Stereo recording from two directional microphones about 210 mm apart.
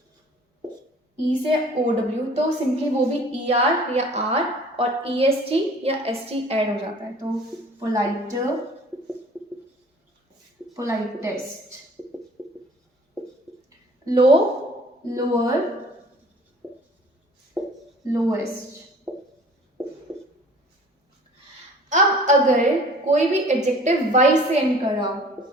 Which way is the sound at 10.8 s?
15° right (ahead or behind).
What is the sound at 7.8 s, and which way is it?
A woman's voice, 15° right (ahead or behind).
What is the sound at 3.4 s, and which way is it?
A woman's voice, 30° right (ahead or behind).